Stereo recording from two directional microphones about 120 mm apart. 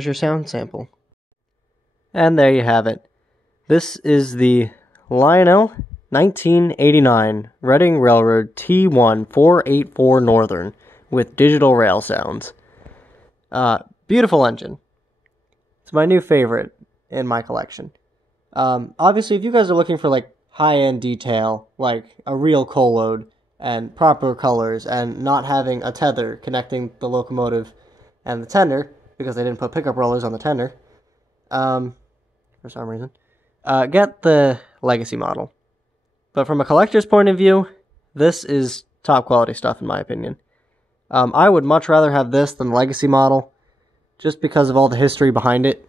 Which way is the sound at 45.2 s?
20° right (ahead or behind).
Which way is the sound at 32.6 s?
15° right (ahead or behind).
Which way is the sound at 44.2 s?
45° right (ahead or behind).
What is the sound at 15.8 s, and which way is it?
Speech, 15° right (ahead or behind).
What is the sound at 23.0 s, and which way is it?
Speech, 45° right (ahead or behind).